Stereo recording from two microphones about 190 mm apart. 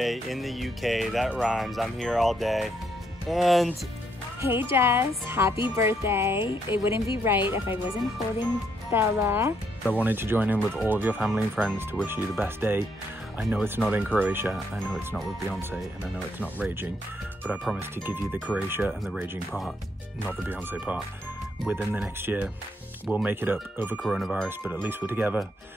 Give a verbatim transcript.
In the U K, that rhymes. I'm here all day. And hey Jess, happy birthday. It wouldn't be right if I wasn't holding Bella. I wanted to join in with all of your family and friends to wish you the best day. I know it's not in Croatia, I know it's not with Beyonce, and I know it's not raging, but I promise to give you the Croatia and the raging part, not the Beyonce part, within the next year. We'll make it up over coronavirus, but at least we're together.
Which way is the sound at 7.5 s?
10° right (ahead or behind).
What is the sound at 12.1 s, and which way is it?
Speech, 10° right (ahead or behind).